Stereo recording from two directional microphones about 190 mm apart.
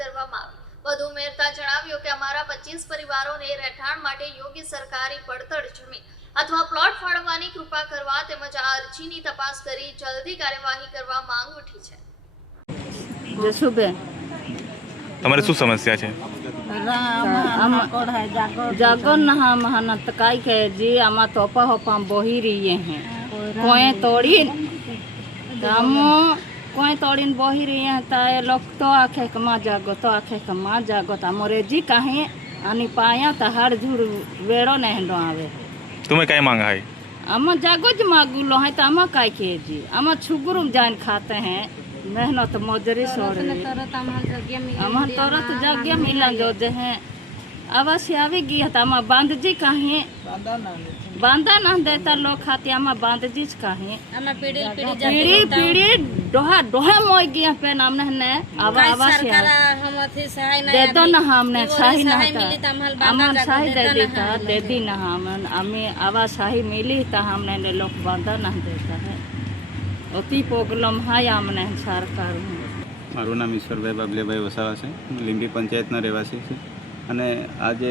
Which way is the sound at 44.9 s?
10° right (ahead or behind).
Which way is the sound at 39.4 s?
40° right (ahead or behind).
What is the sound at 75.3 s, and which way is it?
Speech, 40° right (ahead or behind).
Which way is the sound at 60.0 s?
35° right (ahead or behind).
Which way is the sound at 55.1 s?
10° right (ahead or behind).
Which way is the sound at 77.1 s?
35° right (ahead or behind).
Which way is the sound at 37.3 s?
35° right (ahead or behind).